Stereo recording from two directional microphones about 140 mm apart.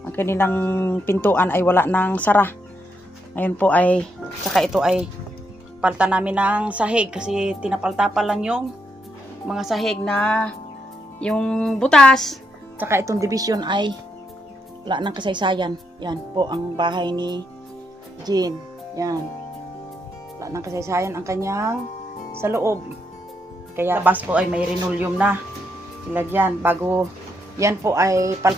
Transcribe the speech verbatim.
ang kanilang pintuan ay wala nang sara. Ngayon po ay, saka ito ay palta namin ng sahig kasi tinapaltapal lang yung mga sahig na yung butas. Saka itong division ay wala nang kasaysayan. Yan po ang bahay ni Jean. Yan. Wala nang kasaysayan ang kanyang sa loob. Kaya labas po ay may linoleum na ilagyan bago yan po ay palta.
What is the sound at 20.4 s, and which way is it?
Speech, 20° right (ahead or behind).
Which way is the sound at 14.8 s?
35° right (ahead or behind).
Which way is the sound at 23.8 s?
15° right (ahead or behind).